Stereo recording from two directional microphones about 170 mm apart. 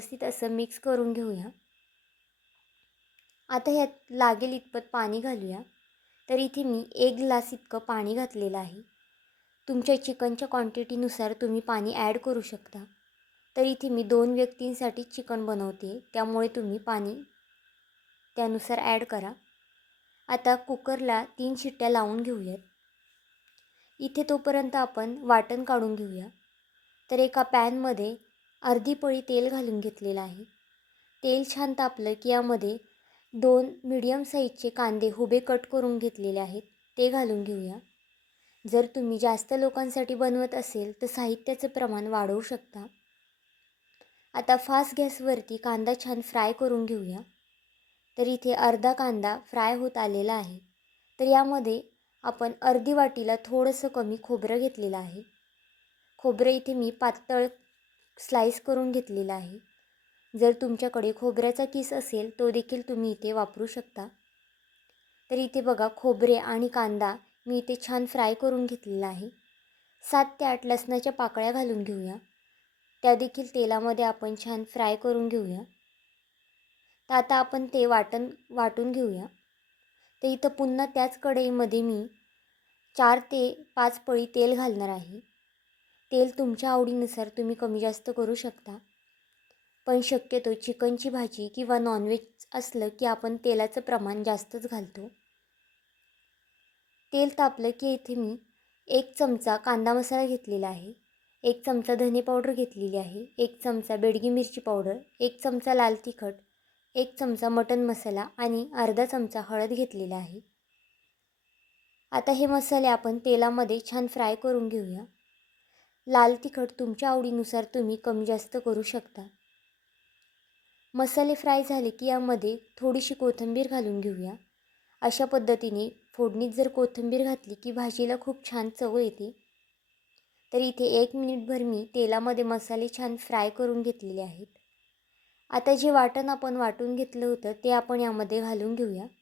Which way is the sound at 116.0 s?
20° left (ahead or behind).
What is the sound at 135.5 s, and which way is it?
A woman's voice, 15° left (ahead or behind).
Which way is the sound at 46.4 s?
20° left (ahead or behind).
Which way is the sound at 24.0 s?
20° left (ahead or behind).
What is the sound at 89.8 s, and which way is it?
A woman's voice, 20° left (ahead or behind).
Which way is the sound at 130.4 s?
20° left (ahead or behind).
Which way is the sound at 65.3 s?
15° left (ahead or behind).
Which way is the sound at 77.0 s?
25° left (ahead or behind).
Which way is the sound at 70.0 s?
15° left (ahead or behind).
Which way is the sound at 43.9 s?
20° left (ahead or behind).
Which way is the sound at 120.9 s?
20° left (ahead or behind).